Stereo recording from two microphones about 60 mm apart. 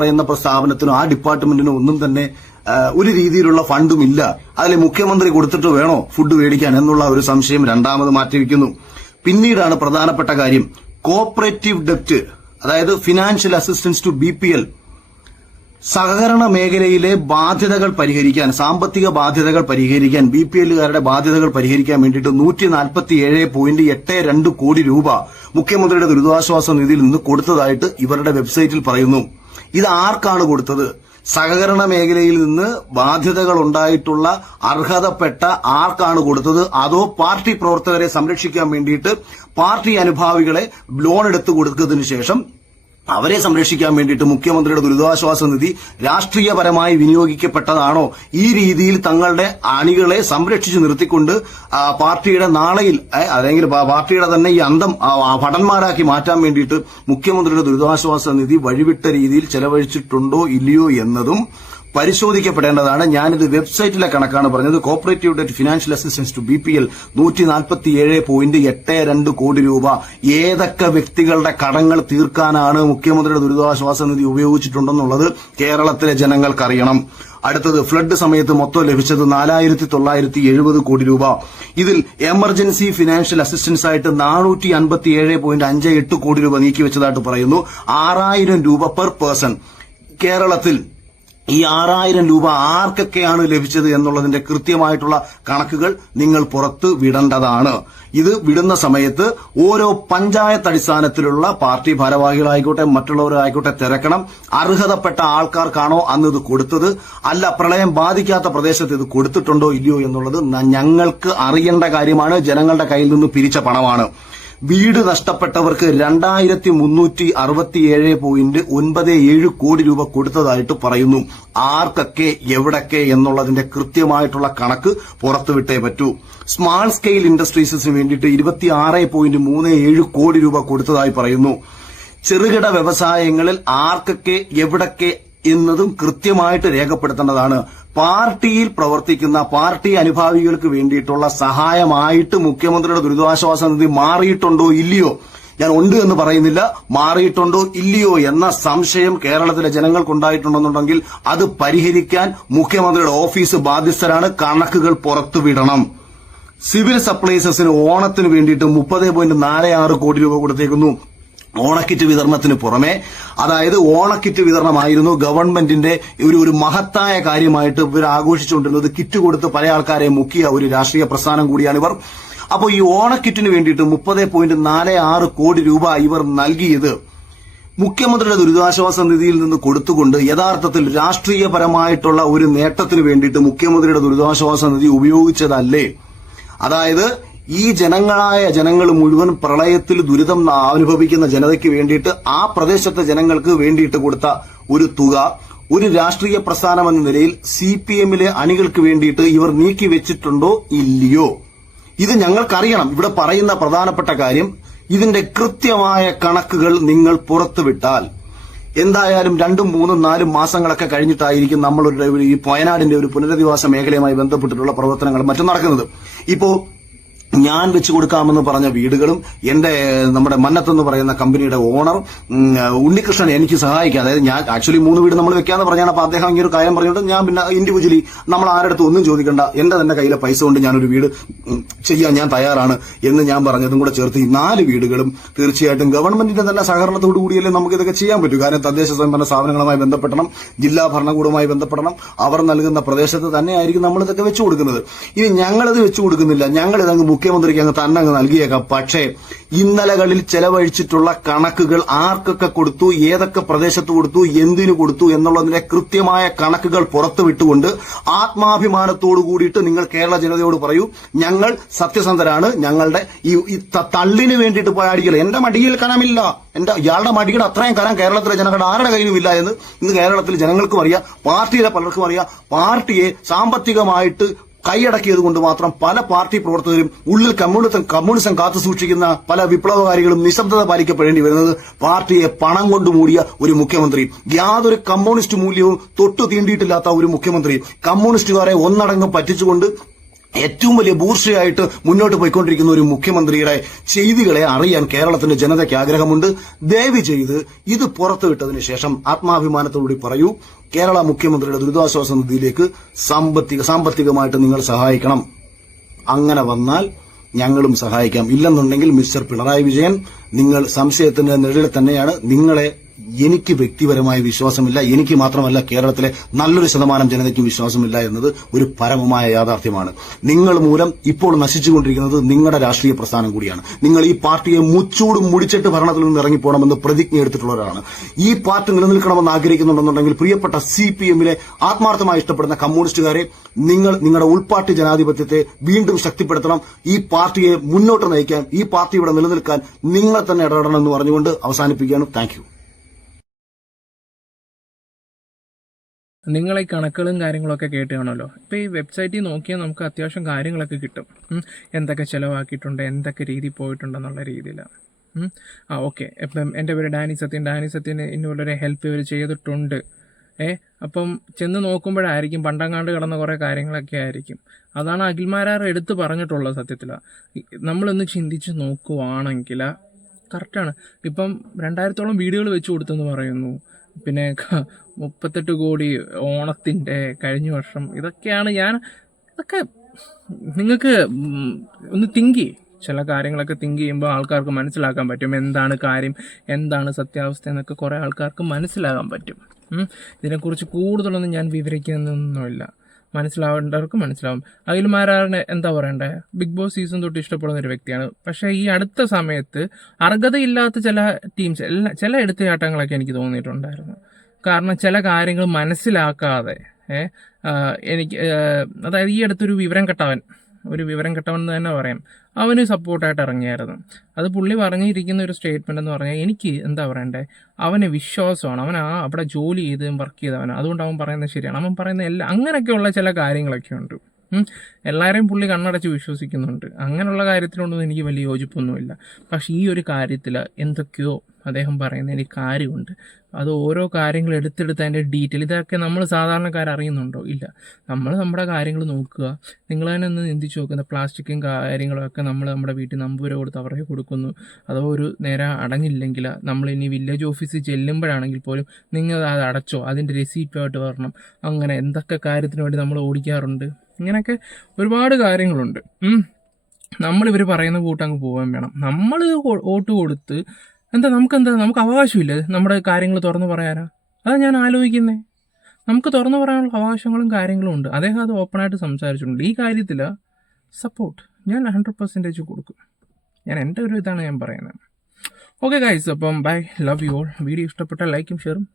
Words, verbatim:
എന്ന പ്രസ്ഥാനത്തിനോ ആ ഡിപ്പാർട്ട്മെന്റിനോ ഒന്നും തന്നെ ഒരു രീതിയിലുള്ള ഫണ്ടും ഇല്ല. അതിൽ മുഖ്യമന്ത്രി കൊടുത്തിട്ട് വേണോ ഫുഡ് മേടിക്കാൻ എന്നുള്ള ഒരു സംശയം രണ്ടാമത് മാറ്റിവെക്കുന്നു. പിന്നീടാണ് പ്രധാനപ്പെട്ട കാര്യം കോപ്പറേറ്റീവ് ഡെപ്റ്റ്, അതായത് financial assistance to B P L. സഹകരണ മേഖലയിലെ ബാധ്യതകൾ പരിഹരിക്കാൻ, സാമ്പത്തിക ബാധ്യതകൾ പരിഹരിക്കാൻ, ബി പി എല്ലുകാരുടെ ബാധ്യതകൾ പരിഹരിക്കാൻ വേണ്ടിയിട്ട് നൂറ്റി നാൽപ്പത്തിയേഴ് പോയിന്റ് എട്ട് രണ്ട് കോടി രൂപ മുഖ്യമന്ത്രിയുടെ ദുരിതാശ്വാസ നിധിയിൽ നിന്ന് കൊടുത്തതായിട്ട് ഇവരുടെ വെബ്സൈറ്റിൽ പറയുന്നു. ഇത് ആർക്കാണ് കൊടുത്തത്? സഹകരണ മേഖലയിൽ നിന്ന് ബാധ്യതകൾ ഉണ്ടായിട്ടുള്ള അർഹതപ്പെട്ട ആർക്കാണ് കൊടുത്തത്? അതോ പാർട്ടി പ്രവർത്തകരെ സംരക്ഷിക്കാൻ വേണ്ടിയിട്ട് പാർട്ടി അനുഭാവികളെ ലോൺ എടുത്തു കൊടുത്തതിനു ശേഷം അവരെ സംരക്ഷിക്കാൻ വേണ്ടിയിട്ട് മുഖ്യമന്ത്രിയുടെ ദുരിതാശ്വാസ നിധി രാഷ്ട്രീയപരമായി വിനിയോഗിക്കപ്പെട്ടതാണോ? ഈ രീതിയിൽ തങ്ങളുടെ അണികളെ സംരക്ഷിച്ചു നിർത്തിക്കൊണ്ട് പാർട്ടിയുടെ നാളെയിൽ അല്ലെങ്കിൽ പാർട്ടിയുടെ തന്നെ ഈ അന്തം ഭടന്മാരാക്കി മാറ്റാൻ വേണ്ടിയിട്ട് മുഖ്യമന്ത്രിയുടെ ദുരിതാശ്വാസ നിധി വഴിവിട്ട രീതിയിൽ ചെലവഴിച്ചിട്ടുണ്ടോ ഇല്ലയോ എന്നതും പരിശോധിക്കപ്പെടേണ്ടതാണ്. ഞാനിത് വെബ്സൈറ്റിലെ കണക്കാണ് പറഞ്ഞത്. Cooperative debt financial assistance to B P L നൂറ്റി നാൽപ്പത്തിയേഴ് പോയിന്റ് എട്ട് രണ്ട് കോടി രൂപ ഏതൊക്കെ വ്യക്തികളുടെ കടങ്ങൾ തീർക്കാനാണ് മുഖ്യമന്ത്രിയുടെ ദുരിതാശ്വാസ നിധി ഉപയോഗിച്ചിട്ടുണ്ടെന്നുള്ളത് കേരളത്തിലെ ജനങ്ങൾക്കറിയണം. അടുത്തത് ഫ്ലഡ് സമയത്ത് മൊത്തം ലഭിച്ചത് നാലായിരത്തി തൊള്ളായിരത്തി എഴുപത് കോടി രൂപ. ഇതിൽ എമർജൻസി ഫിനാൻഷ്യൽ അസിസ്റ്റൻസ് ആയിട്ട് നാനൂറ്റി അൻപത്തിയേഴ് പോയിന്റ് അഞ്ച് എട്ട് കോടി രൂപ നീക്കിവെച്ചതായിട്ട് പറയുന്നു. ആറായിരം രൂപ പെർ പേഴ്സൺ. കേരളത്തിൽ ഈ ആറായിരം രൂപ ആർക്കൊക്കെയാണ് ലഭിച്ചത് എന്നുള്ളതിന്റെ കൃത്യമായിട്ടുള്ള കണക്കുകൾ നിങ്ങൾ പുറത്തു വിടേണ്ടതാണ്. ഇത് വിടുന്ന സമയത്ത് ഓരോ പഞ്ചായത്ത് അടിസ്ഥാനത്തിലുള്ള പാർട്ടി ഭാരവാഹികളായിക്കോട്ടെ മറ്റുള്ളവരായിക്കോട്ടെ തിരക്കണം. അർഹതപ്പെട്ട ആൾക്കാർക്കാണോ അന്ന് ഇത് കൊടുത്തത്, അല്ല പ്രളയം ബാധിക്കാത്ത പ്രദേശത്ത് ഇത് കൊടുത്തിട്ടുണ്ടോ ഇല്ലയോ എന്നുള്ളത് ഞങ്ങൾക്ക് അറിയേണ്ട കാര്യമാണ്. ജനങ്ങളുടെ കയ്യിൽ നിന്ന് പിരിച്ച പണമാണ്. വീട് നഷ്ടപ്പെട്ടവർക്ക് രണ്ടായിരത്തി മുന്നൂറ്റി അറുപത്തിയേഴ് പോയിന്റ് ഒൻപത് ഏഴ് കോടി രൂപ കൊടുത്തതായിട്ട് പറയുന്നു. ആർക്കൊക്കെ എവിടൊക്കെ എന്നുള്ളതിന്റെ കൃത്യമായിട്ടുള്ള കണക്ക് പുറത്തുവിട്ടേ പറ്റൂ. സ്മാൾ സ്കെയിൽ ഇൻഡസ്ട്രീസിന് വേണ്ടിയിട്ട് ഇരുപത്തിയാറ് പോയിന്റ് മൂന്ന് ഏഴ് കോടി രൂപ കൊടുത്തതായി പറയുന്നു. ചെറുകിട വ്യവസായങ്ങളിൽ ആർക്കൊക്കെ എവിടൊക്കെ എന്നതും കൃത്യമായിട്ട് രേഖപ്പെടുത്തേണ്ടതാണ്. പാർട്ടിയിൽ പ്രവർത്തിക്കുന്ന പാർട്ടി അനുഭാവികൾക്ക് വേണ്ടിയിട്ടുള്ള സഹായമായിട്ട് മുഖ്യമന്ത്രിയുടെ ദുരിതാശ്വാസ നിധി മാറിയിട്ടുണ്ടോ ഇല്ലയോ, ഞാൻ ഉണ്ട് എന്ന് പറയുന്നില്ല, മാറിയിട്ടുണ്ടോ ഇല്ലയോ എന്ന സംശയം കേരളത്തിലെ ജനങ്ങൾക്കുണ്ടായിട്ടുണ്ടെന്നുണ്ടെങ്കിൽ അത് പരിഹരിക്കാൻ മുഖ്യമന്ത്രിയുടെ ഓഫീസ് ബാധ്യസ്ഥരാണ്. കണക്കുകൾ പുറത്തുവിടണം. സിവിൽ സപ്ലൈസസിന് ഓണത്തിന് വേണ്ടിയിട്ട് മുപ്പത് പോയിന്റ് നാല് ആറ് കോടി രൂപ കൊടുത്തേക്കുന്നു. ഓണക്കിറ്റ് വിതരണത്തിന് പുറമെ, അതായത് ഓണക്കിറ്റ് വിതരണമായിരുന്നു ഗവൺമെന്റിന്റെ ഒരു ഒരു മഹത്തായ കാര്യമായിട്ട് ഇവർ ആഘോഷിച്ചുകൊണ്ടിരുന്നത്. കിറ്റ് കൊടുത്ത് പല ആൾക്കാരെ മുക്കിയ ഒരു രാഷ്ട്രീയ പ്രസ്ഥാനം കൂടിയാണ് ഇവർ. അപ്പോൾ ഈ ഓണക്കിറ്റിന് വേണ്ടിയിട്ട് മുപ്പത് പോയിന്റ് നാല് ആറ് കോടി രൂപ ഇവർ നൽകിയത് മുഖ്യമന്ത്രിയുടെ ദുരിതാശ്വാസ നിധിയിൽ നിന്ന് കൊടുത്തുകൊണ്ട് യഥാർത്ഥത്തിൽ രാഷ്ട്രീയപരമായിട്ടുള്ള ഒരു നേട്ടത്തിന് വേണ്ടിയിട്ട് മുഖ്യമന്ത്രിയുടെ ദുരിതാശ്വാസ നിധി ഉപയോഗിച്ചതല്ലേ? അതായത് ഈ ജനങ്ങളായ ജനങ്ങൾ മുഴുവൻ പ്രളയത്തിൽ ദുരിതം അനുഭവിക്കുന്ന ജനതയ്ക്ക് വേണ്ടിയിട്ട് ആ പ്രദേശത്തെ ജനങ്ങൾക്ക് വേണ്ടിയിട്ട് കൊടുത്ത ഒരു തുക ഒരു രാഷ്ട്രീയ പ്രസ്ഥാനം എന്ന നിലയിൽ സി പി എമ്മിലെ അണികൾക്ക് വേണ്ടിയിട്ട് ഇവർ നീക്കിവെച്ചിട്ടുണ്ടോ ഇല്ലയോ? ഇത് ഞങ്ങൾക്കറിയണം. ഇവിടെ പറയുന്ന പ്രധാനപ്പെട്ട കാര്യം, ഇതിന്റെ കൃത്യമായ കണക്കുകൾ നിങ്ങൾ പുറത്തുവിട്ടാൽ എന്തായാലും രണ്ടും മൂന്നും നാലും മാസങ്ങളൊക്കെ കഴിഞ്ഞിട്ടായിരിക്കും നമ്മളൊരു ഈ വയനാടിന്റെ ഒരു പുനരധിവാസ മേഖലയുമായി ബന്ധപ്പെട്ടിട്ടുള്ള പ്രവർത്തനങ്ങൾ മറ്റും നടക്കുന്നത്. ഇപ്പോ ഞാൻ വെച്ചു കൊടുക്കാമെന്ന് പറഞ്ഞ വീടുകളും എന്റെ നമ്മുടെ മന്നത്തെന്ന് പറയുന്ന കമ്പനിയുടെ ഓണർ ഉണ്ണികൃഷ്ണൻ എനിക്ക് സഹായിക്കാം. അതായത് ഞാൻ ആക്ച്വലി മൂന്ന് വീട് നമ്മൾ വെക്കാന്ന് പറഞ്ഞാണ്. അപ്പൊ അദ്ദേഹം ഇങ്ങനെ ഒരു കാര്യം പറഞ്ഞിട്ട് ഞാൻ പിന്നെ ഇൻഡിവിജ്വലി നമ്മൾ ആരുടെ ഒന്നും ചോദിക്കണ്ട, എന്റെ തന്നെ കയ്യിലെ പൈസ കൊണ്ട് ഞാനൊരു വീട് ചെയ്യാൻ ഞാൻ തയ്യാറാണ് എന്ന് ഞാൻ പറഞ്ഞതും കൂടെ ചേർത്ത് ഈ നാല് വീടുകളും തീർച്ചയായിട്ടും ഗവൺമെന്റിന്റെ തന്നെ സഹകരണത്തോടു കൂടിയല്ലേ നമുക്ക് ഇതൊക്കെ ചെയ്യാൻ പറ്റൂ. കാരണം തദ്ദേശ സ്വയംഭരണ സ്ഥാപനങ്ങളുമായി ബന്ധപ്പെടണം, ജില്ലാ ഭരണകൂടവുമായി ബന്ധപ്പെടണം, അവർ നൽകുന്ന പ്രദേശത്ത് തന്നെ ആയിരിക്കും നമ്മൾ ഇതൊക്കെ വെച്ചു കൊടുക്കുന്നത്. ഇനി ഞങ്ങളിത് വെച്ചു കൊടുക്കുന്നില്ല, ഞങ്ങൾ ഇതങ്ങ് മുഖ്യമന്ത്രിക്ക് അങ്ങ് തന്നെ അങ്ങ് നൽകിയേക്കാം. പക്ഷേ ഇന്നലകളിൽ ചെലവഴിച്ചിട്ടുള്ള കണക്കുകൾ ആർക്കൊക്കെ കൊടുത്തു, ഏതൊക്കെ പ്രദേശത്ത് കൊടുത്തു, എന്തിനു കൊടുത്തു എന്നുള്ളതിന്റെ കൃത്യമായ കണക്കുകൾ പുറത്തുവിട്ടുകൊണ്ട് ആത്മാഭിമാനത്തോടു കൂടിയിട്ട് നിങ്ങൾ കേരള ജനതയോട് പറയൂ, ഞങ്ങൾ സത്യസന്ധരാണ്, ഞങ്ങളുടെ ഈ തള്ളിന് വേണ്ടിയിട്ട് പോയാടിക്കല എന്റെ മടിയിൽ കനമില്ല, എന്റെ ഇയാളുടെ മടിയുടെ അത്രയും കനം കേരളത്തിലെ ജനങ്ങളുടെ ആരുടെ കയ്യിലുമില്ല എന്ന് ഇന്ന് കേരളത്തിലെ ജനങ്ങൾക്കും അറിയാം, പാർട്ടിയിലെ പലർക്കും അറിയാം. പാർട്ടിയെ സാമ്പത്തികമായിട്ട് കൈയടക്കിയത് കൊണ്ട് മാത്രം പല പാർട്ടി പ്രവർത്തകരും ഉള്ളിൽ കമ്മ്യൂണിസം കമ്മ്യൂണിസം കാത്തു സൂക്ഷിക്കുന്ന പല വിപ്ലവകാരികളും നിശബ്ദത പാലിക്കപ്പെടേണ്ടി വരുന്നത് പാർട്ടിയെ പണം കൊണ്ട് മൂടിയ ഒരു മുഖ്യമന്ത്രി, യാതൊരു കമ്മ്യൂണിസ്റ്റ് മൂല്യവും തൊട്ടു തീണ്ടിയിട്ടില്ലാത്ത ഒരു മുഖ്യമന്ത്രി, കമ്മ്യൂണിസ്റ്റുകാരെ ഒന്നടങ്കം പറ്റിച്ചുകൊണ്ട് ഏറ്റവും വലിയ ബൂർഷയായിട്ട് മുന്നോട്ട് പോയിക്കൊണ്ടിരിക്കുന്ന ഒരു മുഖ്യമന്ത്രിയുടെ ചെയ്തികളെ അറിയാൻ കേരളത്തിന്റെ ജനതയ്ക്ക് ആഗ്രഹമുണ്ട്. ദയവ് ചെയ്ത് ഇത് പുറത്തുവിട്ടതിന് ശേഷം ആത്മാഭിമാനത്തോടുകൂടി പറയൂ, കേരള മുഖ്യമന്ത്രിയുടെ ദുരിതാശ്വാസ നിധിയിലേക്ക് സാമ്പത്തിക സാമ്പത്തികമായിട്ട് നിങ്ങൾ സഹായിക്കണം. അങ്ങനെ വന്നാൽ ഞങ്ങളും സഹായിക്കാം. ഇല്ലെന്നുണ്ടെങ്കിൽ മിസ്റ്റർ പിണറായി വിജയൻ, നിങ്ങൾ സംശയത്തിന്റെ നിഴലിൽ തന്നെയാണ്. നിങ്ങളെ എനിക്ക് വ്യക്തിപരമായ വിശ്വാസമില്ല, എനിക്ക് മാത്രമല്ല കേരളത്തിലെ നല്ലൊരു ശതമാനം ജനതയ്ക്ക് വിശ്വാസമില്ല എന്നത് ഒരു പരമമായ യാഥാർത്ഥ്യമാണ്. നിങ്ങൾ മൂലം ഇപ്പോൾ നശിച്ചുകൊണ്ടിരിക്കുന്നത് നിങ്ങളുടെ രാഷ്ട്രീയ പ്രസ്ഥാനം കൂടിയാണ്. നിങ്ങൾ ഈ പാർട്ടിയെ മുച്ചൂടും മുടിച്ചിട്ട് ഭരണത്തിൽ നിന്ന് ഇറങ്ങിപ്പോകണമെന്ന് പ്രതിജ്ഞ എടുത്തിട്ടുള്ളവരാണ്. ഈ പാർട്ടി നിലനിൽക്കണമെന്ന് ആഗ്രഹിക്കുന്നുണ്ടെന്നുണ്ടെങ്കിൽ പ്രിയപ്പെട്ട സി പി എമ്മിലെ ആത്മാർത്ഥമായി ഇഷ്ടപ്പെടുന്ന കമ്മ്യൂണിസ്റ്റുകാരെ, നിങ്ങൾ നിങ്ങളുടെ ഉൾപാർട്ടി ജനാധിപത്യത്തെ വീണ്ടും ശക്തിപ്പെടുത്തണം. ഈ പാർട്ടിയെ മുന്നോട്ട് നയിക്കാൻ, ഈ പാർട്ടി ഇവിടെ നിലനിൽക്കാൻ നിങ്ങൾ തന്നെ ഇടപെടണം എന്ന് പറഞ്ഞുകൊണ്ട് അവസാനിപ്പിക്കുകയാണ്. Thank you. നിങ്ങൾ ഈ കണക്കുകളും കാര്യങ്ങളൊക്കെ കേട്ട് കാണുമല്ലോ. ഇപ്പോൾ ഈ വെബ്സൈറ്റിൽ നോക്കിയാൽ നമുക്ക് അത്യാവശ്യം കാര്യങ്ങളൊക്കെ കിട്ടും, എന്തൊക്കെ ചിലവാക്കിയിട്ടുണ്ട്, എന്തൊക്കെ രീതി പോയിട്ടുണ്ടെന്നുള്ള രീതിയിൽ. ആ ഓക്കെ, ഇപ്പം എൻ്റെ പേര് ഡാനി സത്യൻ, ഡാനി സത്യന് ഇന്നുള്ളൊരു ഹെൽപ്പ് ഇവർ ചെയ്തിട്ടുണ്ട്. ഏ അപ്പം ചെന്ന് നോക്കുമ്പോഴായിരിക്കും പണ്ടങ്ങാണ്ട് കിടന്ന കുറേ കാര്യങ്ങളൊക്കെ ആയിരിക്കും. അതാണ് അഖിൽമാരാർ എടുത്ത് പറഞ്ഞിട്ടുള്ളത്. സത്യത്തിലാണ് നമ്മളൊന്ന് ചിന്തിച്ച് നോക്കുവാണെങ്കിൽ കറക്റ്റാണ്. ഇപ്പം രണ്ടായിരത്തോളം വീഡിയോകൾ വെച്ച് കൊടുത്തെന്ന് പറയുന്നു. പിന്നെ മുപ്പത്തെട്ട് കോടി ഓണത്തിൻ്റെ കഴിഞ്ഞ വർഷം. ഇതൊക്കെയാണ് ഞാൻ ഇതൊക്കെ നിങ്ങൾക്ക് ഒന്ന് തിങ്ക് ചെയ്യും. ചില കാര്യങ്ങളൊക്കെ തിങ്ക് ചെയ്യുമ്പോൾ ആൾക്കാർക്ക് മനസ്സിലാക്കാൻ പറ്റും എന്താണ് കാര്യം, എന്താണ് സത്യാവസ്ഥ എന്നൊക്കെ കുറേ ആൾക്കാർക്ക് മനസ്സിലാകാൻ പറ്റും. ഇതിനെക്കുറിച്ച് കൂടുതലൊന്നും ഞാൻ വിവരിക്കുന്നൊന്നുമില്ല, മനസ്സിലാവേണ്ടവർക്ക് മനസ്സിലാവും. അഖിൽമാരാറിന് എന്താ പറയണ്ടേ, ബിഗ് ബോസ് സീസൺ തൊട്ട് ഇഷ്ടപ്പെടുന്ന ഒരു വ്യക്തിയാണ്. പക്ഷേ ഈ അടുത്ത സമയത്ത് അർഹതയില്ലാത്ത ചില ടീംസ് എല്ലാ ചില എടുത്തുചാട്ടങ്ങളൊക്കെ എനിക്ക് തോന്നിയിട്ടുണ്ടായിരുന്നു. കാരണം ചില കാര്യങ്ങൾ മനസ്സിലാക്കാതെ എനിക്ക് അതായത് ഈ അടുത്തൊരു വിവരം കെട്ടവൻ ഒരു വിവരം കെട്ടവൻ എന്ന് തന്നെ പറയാം, അവന് സപ്പോർട്ടായിട്ട് ഇറങ്ങിയായിരുന്നു. അത് പുള്ളി പറഞ്ഞിരിക്കുന്ന ഒരു സ്റ്റേറ്റ്മെൻ്റ് എന്ന് പറഞ്ഞാൽ എനിക്ക് എന്താ പറയണ്ടേ, അവന് വിശ്വാസമാണ്, അവൻ ആ അവിടെ ജോലി ചെയ്ത് വർക്ക് ചെയ്തവനാണ്, അതുകൊണ്ട് അവൻ പറയുന്നത് ശരിയാണ്, അവൻ പറയുന്ന എല്ലാം അങ്ങനെയൊക്കെയുള്ള ചില കാര്യങ്ങളൊക്കെ ഉണ്ട്. എല്ലാവരെയും പുള്ളി കണ്ണടച്ച് വിശ്വസിക്കുന്നുണ്ട്. അങ്ങനെയുള്ള കാര്യത്തിലൊന്നും എനിക്ക് വലിയ യോജിപ്പൊന്നുമില്ല. പക്ഷേ ഈ ഒരു കാര്യത്തിൽ എന്തൊക്കെയോ അദ്ദേഹം പറയുന്നതിന് കാര്യമുണ്ട്. അത് ഓരോ കാര്യങ്ങൾ എടുത്തെടുത്ത് അതിൻ്റെ ഡീറ്റെയിൽ ഇതൊക്കെ നമ്മൾ സാധാരണക്കാർ അറിയുന്നുണ്ടോ? ഇല്ല. നമ്മൾ നമ്മുടെ കാര്യങ്ങൾ നോക്കുക. നിങ്ങൾ തന്നെ ഒന്ന് ചിന്തിച്ച് നോക്കുന്ന പ്ലാസ്റ്റിക്കും കാര്യങ്ങളൊക്കെ നമ്മൾ നമ്മുടെ വീട്ടിൽ നമ്പൂര കൊടുത്ത് അവർക്ക് കൊടുക്കുന്നു. അഥവാ ഒരു നേരം അടങ്ങില്ലെങ്കിൽ നമ്മൾ ഇനി വില്ലേജ് ഓഫീസിൽ ചെല്ലുമ്പോഴാണെങ്കിൽ പോലും നിങ്ങൾ അത് അടച്ചോ, അതിൻ്റെ റെസീപ്റ്റായിട്ട് വരണം. അങ്ങനെ എന്തൊക്കെ കാര്യത്തിന് വേണ്ടി നമ്മൾ ഓടിക്കാറുണ്ട്. ഇങ്ങനെയൊക്കെ ഒരുപാട് കാര്യങ്ങളുണ്ട്. നമ്മളിവർ പറയുന്ന കൂട്ടങ്ങ് പോകാൻ വേണം. നമ്മൾ വോട്ട് കൊടുത്ത് എന്താ നമുക്കെന്താ നമുക്ക് അവകാശമില്ല നമ്മുടെ കാര്യങ്ങൾ തുറന്നു പറയാനാ? അതാ ഞാൻ ആലോചിക്കുന്നത്. നമുക്ക് തുറന്നു പറയാനുള്ള അവകാശങ്ങളും കാര്യങ്ങളും ഉണ്ട്. അദ്ദേഹം അത് ഓപ്പണായിട്ട് സംസാരിച്ചിട്ടുണ്ട്. ഈ കാര്യത്തിൽ സപ്പോർട്ട് ഞാൻ ഹൺഡ്രഡ് പെർസെൻറ്റേജ് കൊടുക്കും. ഞാൻ എൻ്റെ ഒരു ഇതാണ് ഞാൻ പറയുന്നത്. ഓക്കെ ഗൈസ്, അപ്പം by, love you all. Video ഇഷ്ടപ്പെട്ടാൽ ലൈക്കും ഷെയറും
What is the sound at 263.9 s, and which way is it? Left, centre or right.
A man's voice, left.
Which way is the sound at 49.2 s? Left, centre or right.
Left.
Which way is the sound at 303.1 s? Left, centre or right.
Left.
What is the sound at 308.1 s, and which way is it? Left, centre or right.
Speech, left.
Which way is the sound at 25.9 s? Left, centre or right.
Left.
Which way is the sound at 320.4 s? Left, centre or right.
Left.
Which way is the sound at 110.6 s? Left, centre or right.
Left.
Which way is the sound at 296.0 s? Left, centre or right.
Left.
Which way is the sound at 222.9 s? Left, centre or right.
Left.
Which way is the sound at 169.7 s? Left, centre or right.
Left.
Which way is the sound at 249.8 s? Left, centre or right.
Left.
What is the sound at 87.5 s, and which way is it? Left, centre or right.
A man's voice, left.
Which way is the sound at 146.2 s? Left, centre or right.
Left.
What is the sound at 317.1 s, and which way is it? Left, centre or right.
A man's voice, left.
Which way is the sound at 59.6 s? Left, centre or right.
Centre.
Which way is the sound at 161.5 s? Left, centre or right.
Left.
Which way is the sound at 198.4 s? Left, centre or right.
Centre.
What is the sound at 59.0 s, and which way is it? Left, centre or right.
A man's voice, left.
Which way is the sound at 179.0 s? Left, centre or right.
Left.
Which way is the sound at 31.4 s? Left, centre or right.
Left.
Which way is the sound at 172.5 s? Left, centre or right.
Left.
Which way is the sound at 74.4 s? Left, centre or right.
Left.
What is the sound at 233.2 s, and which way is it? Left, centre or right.
A man's voice, left.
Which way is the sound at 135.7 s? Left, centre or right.
Left.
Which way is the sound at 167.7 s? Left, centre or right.
Left.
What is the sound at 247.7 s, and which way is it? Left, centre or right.
Speech, left.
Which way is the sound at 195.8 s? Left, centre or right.
Left.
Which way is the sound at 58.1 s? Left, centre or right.
Left.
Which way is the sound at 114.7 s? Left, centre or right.
Left.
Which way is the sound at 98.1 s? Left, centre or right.
Left.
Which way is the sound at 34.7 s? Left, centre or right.
Left.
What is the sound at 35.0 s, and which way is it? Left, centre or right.
Speech, left.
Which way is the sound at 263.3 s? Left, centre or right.
Left.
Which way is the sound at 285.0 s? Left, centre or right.
Left.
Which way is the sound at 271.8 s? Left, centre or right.
Left.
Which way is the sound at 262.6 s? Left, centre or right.
Left.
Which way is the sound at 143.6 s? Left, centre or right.
Left.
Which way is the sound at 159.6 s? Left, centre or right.
Left.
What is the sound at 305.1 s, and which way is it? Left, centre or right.
A man's voice, left.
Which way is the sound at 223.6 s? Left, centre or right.
Left.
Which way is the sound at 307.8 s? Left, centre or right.
Left.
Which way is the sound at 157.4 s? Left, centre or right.
Left.